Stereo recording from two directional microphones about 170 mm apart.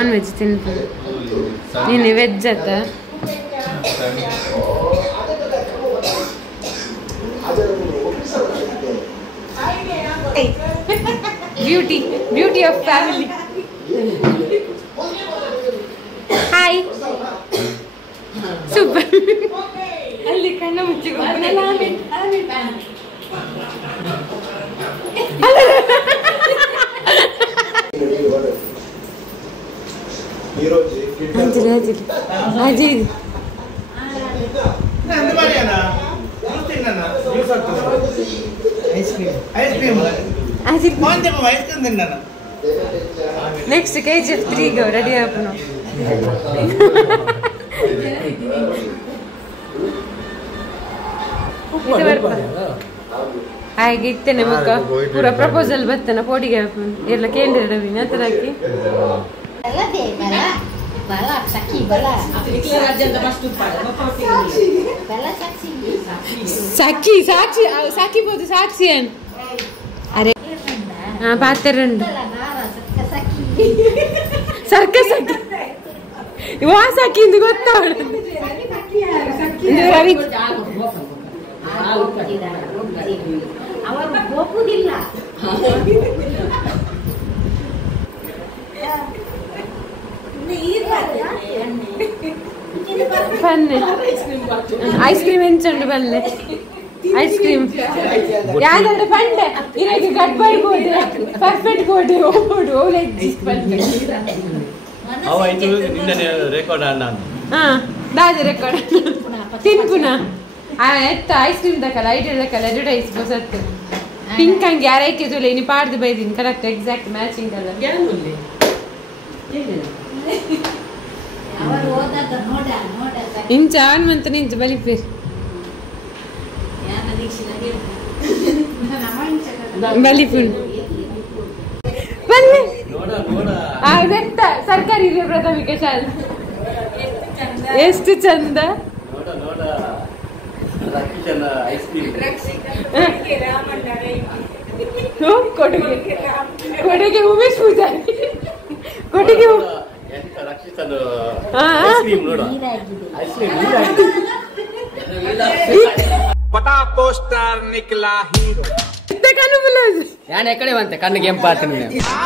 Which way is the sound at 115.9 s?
Centre (ahead or behind).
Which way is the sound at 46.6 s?
15° left (ahead or behind).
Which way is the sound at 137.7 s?
Centre (ahead or behind).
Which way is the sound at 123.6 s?
30° left (ahead or behind).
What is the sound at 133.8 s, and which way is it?
A woman's voice, 10° left (ahead or behind).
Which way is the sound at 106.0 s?
Centre (ahead or behind).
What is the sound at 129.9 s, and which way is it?
A woman's voice, 40° left (ahead or behind).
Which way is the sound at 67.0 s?
50° left (ahead or behind).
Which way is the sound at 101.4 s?
10° left (ahead or behind).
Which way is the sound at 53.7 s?
Centre (ahead or behind).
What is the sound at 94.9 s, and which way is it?
A woman's voice, 5° right (ahead or behind).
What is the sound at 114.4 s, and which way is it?
A woman's voice, centre (ahead or behind).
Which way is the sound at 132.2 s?
Centre (ahead or behind).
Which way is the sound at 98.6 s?
10° left (ahead or behind).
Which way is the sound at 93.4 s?
5° right (ahead or behind).